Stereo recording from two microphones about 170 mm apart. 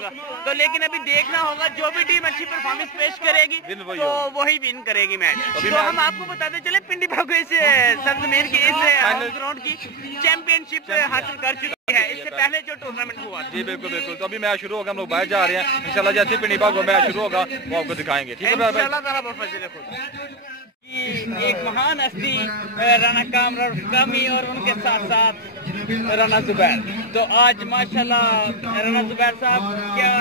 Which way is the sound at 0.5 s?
20° left (ahead or behind).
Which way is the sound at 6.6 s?
5° left (ahead or behind).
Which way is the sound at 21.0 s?
90° left.